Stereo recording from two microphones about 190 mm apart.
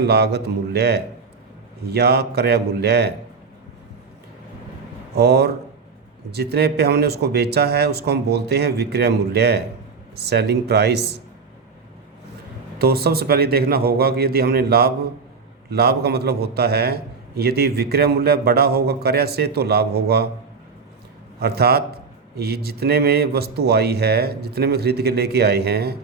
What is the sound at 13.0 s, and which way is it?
A man's voice, 55° right (ahead or behind).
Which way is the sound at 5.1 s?
55° right (ahead or behind).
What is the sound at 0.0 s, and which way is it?
Speech, 60° right (ahead or behind).